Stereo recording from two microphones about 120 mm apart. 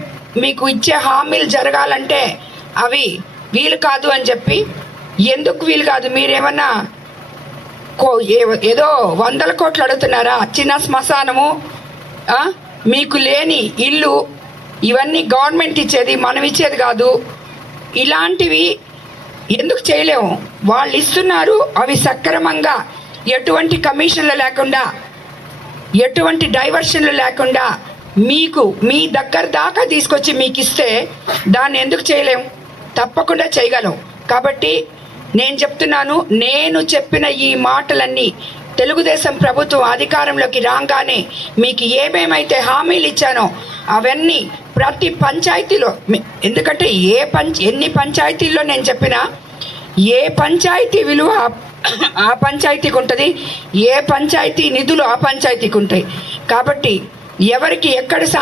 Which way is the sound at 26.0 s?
5° right (ahead or behind).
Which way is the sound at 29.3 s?
Centre (ahead or behind).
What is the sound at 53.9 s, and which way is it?
A woman's voice, centre (ahead or behind).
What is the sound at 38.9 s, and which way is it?
A man's voice, centre (ahead or behind).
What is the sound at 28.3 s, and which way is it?
Speech, 55° right (ahead or behind).